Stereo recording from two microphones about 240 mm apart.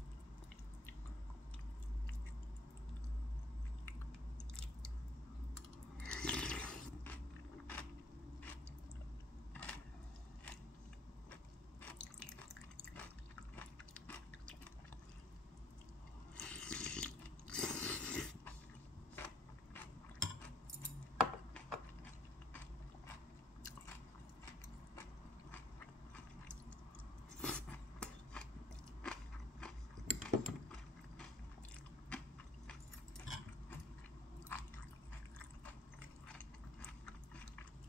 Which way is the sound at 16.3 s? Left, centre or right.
Centre.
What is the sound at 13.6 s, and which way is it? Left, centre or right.
Biting, centre.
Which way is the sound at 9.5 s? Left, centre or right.
Centre.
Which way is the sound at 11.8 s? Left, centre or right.
Centre.